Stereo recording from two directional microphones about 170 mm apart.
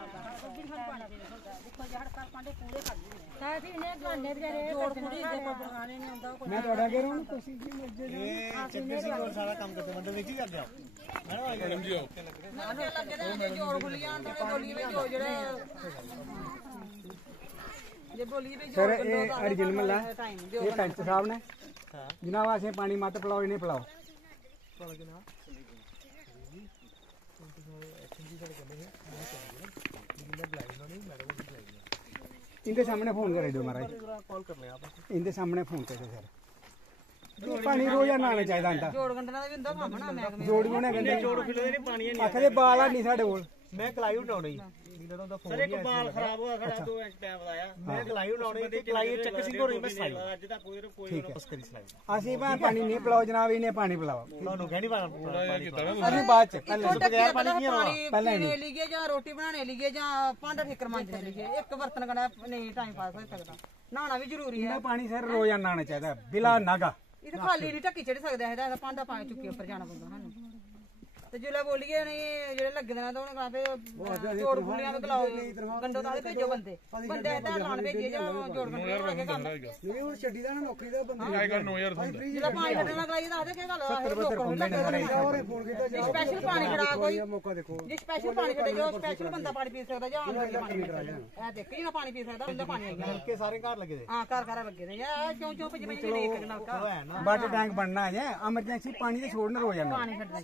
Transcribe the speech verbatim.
मैं ਤੁਹਾਡਾ ਕਹਿ ਰਹਾ ਹਾਂ ਤੁਸੀਂ ਕੀ ਮਰਜ਼ੀ ਇਹ ਚੱਕਰ ਸਿੰਘ ਹੋਰ ਸਾਰਾ ਕੰਮ ਕਰਦੇ ਬੰਦੇ ਵਿੱਚ ਹੀ ਕਰਦੇ ਆ ਮੈਡਮ ਜੀ ਨਾ ਲੱਗੇ ਨਾ ਜੋੜ ਖੁੱਲੀਆਂ ਤੇ ਬੋਲੀ ਵਿੱਚ ਹੋ ਜਿਹੜਾ ਜੇ ਬੋਲੀ ਵਿੱਚ ਸਰ ਇਹ ਅਰਜਨ ਮੱਲਾ ਇਹ ਪੰਚ ਸਾਹਿਬ ਨੇ ਜਿਨ੍ਹਾਂ ਵਾਸਤੇ ਪਾਣੀ ਮਤ ਪਿਲਾਓ ਇਹਨੇ ਪਿਲਾਓ ਪੜ ਕੇ ਨਾ इनके सामने फोन कर दो महाराज कॉल कर ले आप इनके सामने फोन कर दो सर पानी रोज नहाना चाहिए जोड़ गंदना भी हुंदा भावना मैं जोड़ भी होना गंदे जोड़ फिले नहीं पानी नहीं आखदे बाल नहीं साडे कोल मैं कलाई उठाउणी लीडरों दा फोन सर एक बाल खराब होया खड़ा दो इंच टाइम लाया मैं कलाई उठाउणी ते कलाई चक्कर सिंह होरी मैं साई अज दा कोई कोई बस करी सलाई ਅਸੀਂ ਭਾਂ ਪਾਣੀ ਨਹੀਂ ਪਿਲਾਓ ਜਨਾਬ ਇਹਨੇ ਪਾਣੀ ਪਿਲਾਓ ਤੁਹਾਨੂੰ ਕਹਿਣੀ ਪਾਣੀ ਅਸੀਂ ਬਾਅਦ ਚ ਪਹਿਲੇ ਬਗੈਰ ਪਾਣੀ ਕੀ ਹੋਣਾ ਪਹਿਲੇ ਨਹੀਂ ਲਈਏ ਜਾਂ ਰੋਟੀ ਬਣਾਣੇ ਲਈਏ ਜਾਂ ਭਾਂਡਾ ਠੇਕਰ ਮਾਂਜਣੇ ਲਈਏ ਇੱਕ ਬਰਤਨ ਕਣਾ ਨਹੀਂ ਟਾਈਮ ਪਾਸ ਹੋ ਸਕਦਾ ਨਹਾਣਾ ਵੀ ਜ਼ਰੂਰੀ ਹੈ ਪਾਣੀ ਸਰ ਰੋਜ਼ਾਨਾ ਨਹਾਣਾ ਚਾਹੀਦਾ ਬਿਲਾ ਨਾਗਾ ਇਹ ਖਾਲੀ ਨਹੀਂ ਢੱਕੀ ਚੜ ਸਕਦਾ ਇਹਦਾ ਭਾਂਡਾ ਪਾਣੀ ਚੁੱਕੇ ਉੱਪਰ ਜਾਣਾ ਪੈਂਦਾ ਸਾਨੂੰ ਤੇ ਜਿਹੜਾ ਬੋਲੀਏ ਨਹੀਂ ਜਿਹੜੇ ਲੱਗੇ ਦੇਣਾ ਤਾਂ ਉਹਨਾਂ ਕਾਫੇ ਜੋੜ ਖੁੱਲੀਆਂ ਤੇ ਲਾਓ ਗੰਡੋ ਤਾਂ ਭੇਜੋ ਬੰਦੇ ਬੰਦੇ ਤਾਂ ਲਾਣ ਭੇਜੀਏ ਜਾਂ ਜੋੜ ਖੁੱਲੀਆਂ ਲਾ ਕੇ ਕੰਮ ਨਹੀਂ ਹੁਣ ਛੱਡੀ ਦਾ ਨਾ ਨੌਕਰੀ ਦਾ ਬੰਦੇ ਆਏਗਾ ਨੌ ਹਜ਼ਾਰ ਹੁੰਦਾ ਜਿਹੜਾ ਪਾਣੀ ਕੱਢਣਾ ਕਰਾਈ ਦੱਸਦੇ ਕੀ ਗੱਲ ਆ ਲੋਕਾਂ ਨੂੰ ਫੋਨ ਕੀਤਾ ਜਾ ਸਪੈਸ਼ਲ ਪਾਣੀ ਖੜਾ ਕੋਈ ਮੌਕਾ ਦੇਖੋ ਜੇ ਸਪੈਸ਼ਲ ਪਾਣੀ ਕੱਢੇ ਜੋ ਸਪੈਸ਼ਲ ਬੰਦਾ ਪਾਣੀ ਪੀ ਸਕਦਾ ਜਾਂ ਆਮ ਪਾਣੀ ਇਹ ਦੇਖ ਕਿਹਨਾਂ ਪਾਣੀ ਪੀ ਸਕਦਾ ਬੰਦਾ ਪਾਣੀ ਆਈ ਕੇ ਸਾਰੇ ਘਰ ਲੱਗੇ ਦੇ ਹਾਂ ਘਰ ਘਰ ਲੱਗੇ ਦੇ ਯਾ ਕਿਉਂ ਕਿਉਂ ਭੱਜ ਭੱਜ ਨਹੀਂ ਇੱਕ ਨਲਕਾ ਬਟ ਟੈਂਕ ਬਣਨਾ ਹੈ ਐਮਰਜੈਂਸੀ ਪਾਣੀ ਤੇ ਛੋੜਨਾ ਰੋਜ਼ਾਨਾ ਪਾਣੀ ਛੱਡਣਾ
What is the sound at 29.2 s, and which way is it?
Zipper, 35° left (ahead or behind).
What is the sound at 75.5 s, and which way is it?
A man's voice, 50° right (ahead or behind).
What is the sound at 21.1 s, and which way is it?
Speech, 20° left (ahead or behind).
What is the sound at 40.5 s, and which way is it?
Speech, 20° right (ahead or behind).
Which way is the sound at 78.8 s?
90° left.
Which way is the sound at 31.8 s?
90° left.